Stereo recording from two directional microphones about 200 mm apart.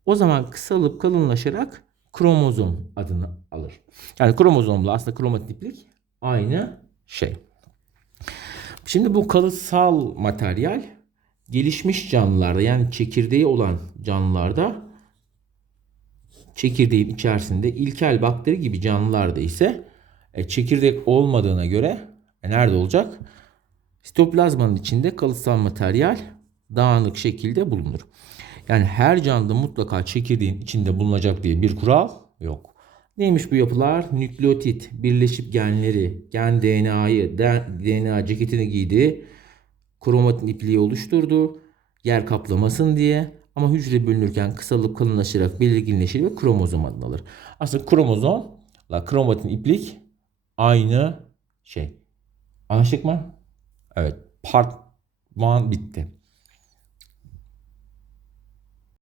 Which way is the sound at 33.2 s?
45° right (ahead or behind).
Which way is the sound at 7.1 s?
55° right (ahead or behind).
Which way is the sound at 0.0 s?
55° right (ahead or behind).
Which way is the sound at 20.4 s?
35° right (ahead or behind).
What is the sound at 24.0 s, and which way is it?
Speech, 60° right (ahead or behind).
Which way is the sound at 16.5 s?
40° right (ahead or behind).